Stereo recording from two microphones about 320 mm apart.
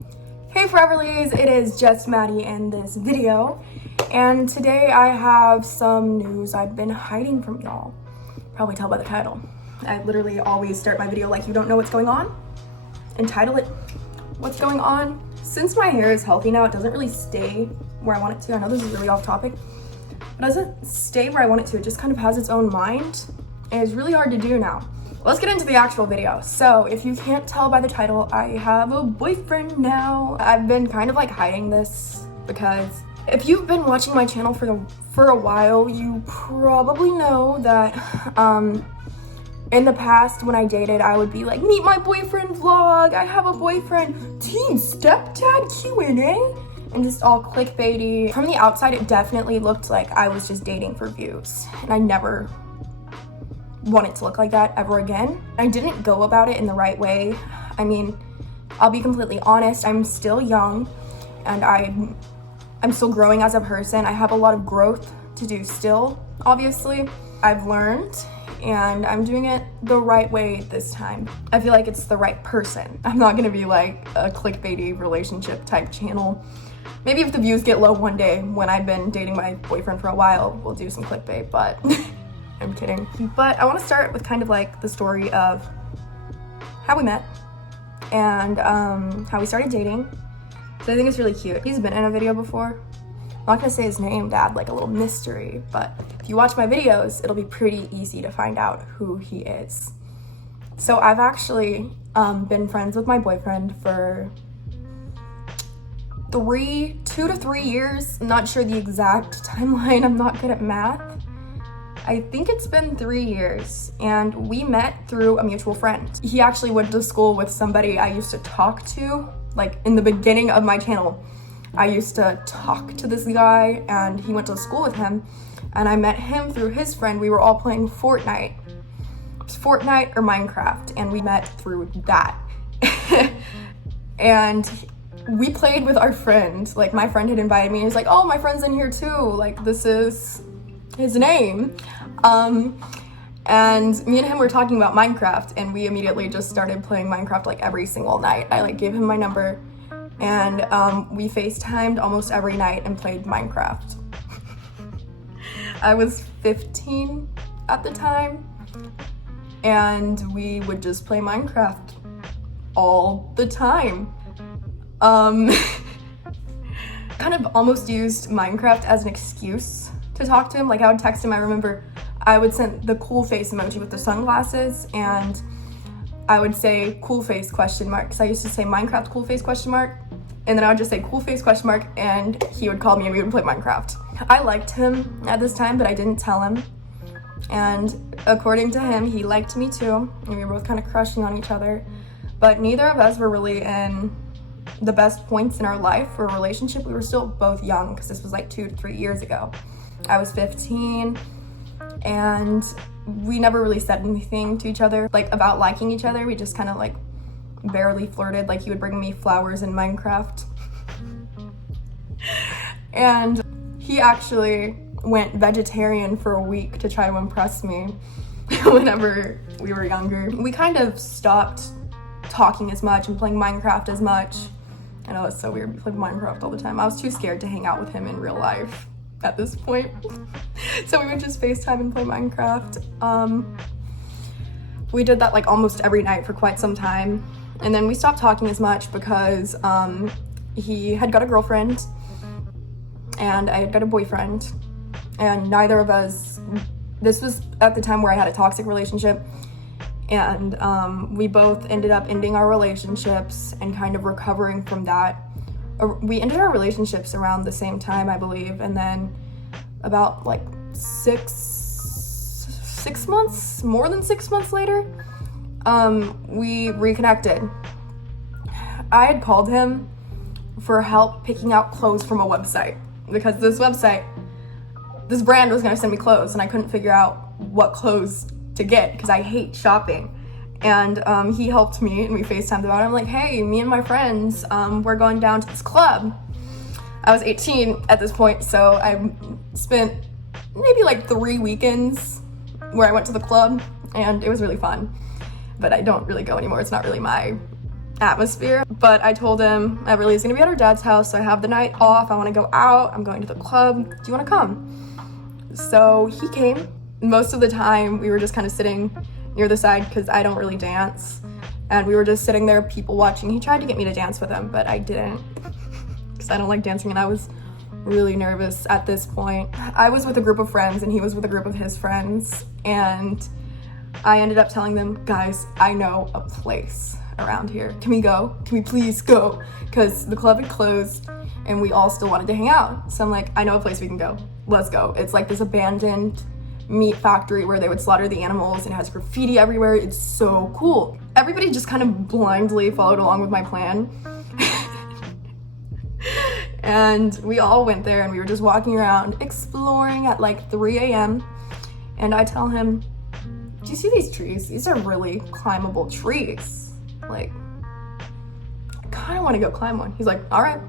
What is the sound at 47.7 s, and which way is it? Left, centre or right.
A woman's voice, centre.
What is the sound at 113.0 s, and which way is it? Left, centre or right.
A woman's voice, centre.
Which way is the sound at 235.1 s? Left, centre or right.
Left.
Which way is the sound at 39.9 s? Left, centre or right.
Centre.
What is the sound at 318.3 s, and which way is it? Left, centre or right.
A woman's voice, left.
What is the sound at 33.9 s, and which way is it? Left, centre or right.
A woman's voice, centre.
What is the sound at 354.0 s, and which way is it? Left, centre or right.
A woman's voice, centre.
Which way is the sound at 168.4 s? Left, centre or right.
Left.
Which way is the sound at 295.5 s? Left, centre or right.
Left.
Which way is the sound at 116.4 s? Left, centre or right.
Left.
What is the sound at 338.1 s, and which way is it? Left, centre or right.
A woman's voice, left.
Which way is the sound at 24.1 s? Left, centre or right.
Centre.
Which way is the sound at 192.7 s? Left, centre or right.
Left.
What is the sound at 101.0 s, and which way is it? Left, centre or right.
Speech, centre.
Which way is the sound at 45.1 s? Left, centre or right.
Left.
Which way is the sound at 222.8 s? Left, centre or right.
Left.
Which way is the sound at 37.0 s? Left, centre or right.
Left.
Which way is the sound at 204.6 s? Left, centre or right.
Centre.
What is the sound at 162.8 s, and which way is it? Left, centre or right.
Mantra, left.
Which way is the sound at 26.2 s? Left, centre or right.
Left.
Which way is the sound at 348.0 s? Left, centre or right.
Left.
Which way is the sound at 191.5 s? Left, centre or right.
Left.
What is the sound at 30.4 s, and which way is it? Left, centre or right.
A woman's voice, centre.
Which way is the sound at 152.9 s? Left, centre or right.
Centre.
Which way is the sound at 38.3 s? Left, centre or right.
Centre.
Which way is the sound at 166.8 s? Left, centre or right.
Left.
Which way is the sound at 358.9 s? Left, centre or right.
Centre.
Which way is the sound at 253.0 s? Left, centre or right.
Left.